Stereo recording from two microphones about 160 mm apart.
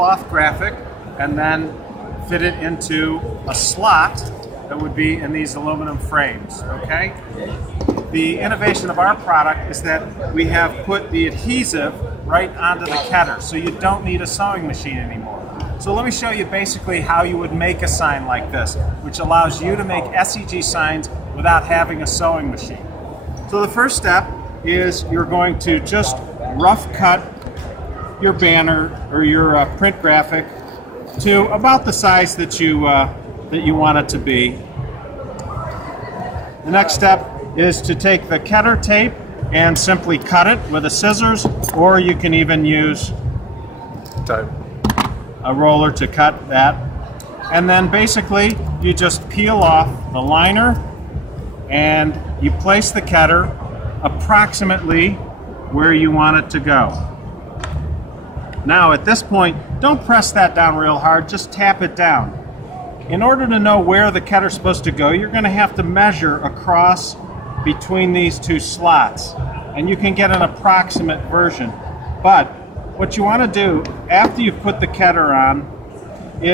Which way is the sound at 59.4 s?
50° left (ahead or behind).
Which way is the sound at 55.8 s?
55° left (ahead or behind).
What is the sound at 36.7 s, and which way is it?
Speech, 35° left (ahead or behind).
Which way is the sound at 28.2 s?
35° left (ahead or behind).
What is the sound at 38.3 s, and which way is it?
Speech, 30° left (ahead or behind).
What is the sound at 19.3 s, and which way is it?
Speech, 10° left (ahead or behind).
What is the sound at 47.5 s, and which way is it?
Speech, 35° left (ahead or behind).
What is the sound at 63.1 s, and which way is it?
A man's voice, 40° left (ahead or behind).